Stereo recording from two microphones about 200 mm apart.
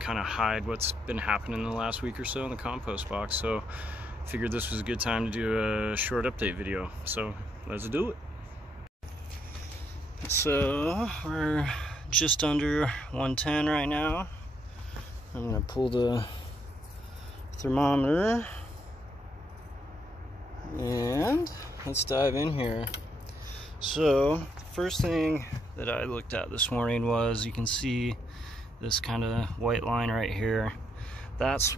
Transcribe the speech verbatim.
kind of hide what's been happening in the last week or so in the compost box. So I figured this was a good time to do a short update video. So let's do it. So we're just under one ten right now. I'm gonna pull the thermometer and let's dive in here. So the first thing that I looked at this morning was, you can see this kind of white line right here. That's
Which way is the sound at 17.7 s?
10° left (ahead or behind).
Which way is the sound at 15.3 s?
15° left (ahead or behind).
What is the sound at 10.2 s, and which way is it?
Speech, 10° left (ahead or behind).